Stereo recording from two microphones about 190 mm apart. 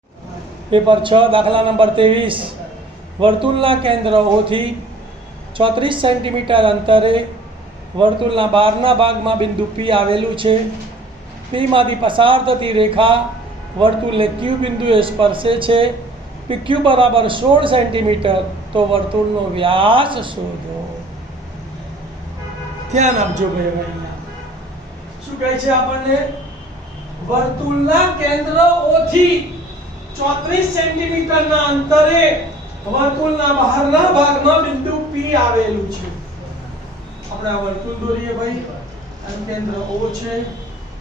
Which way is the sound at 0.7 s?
25° right (ahead or behind).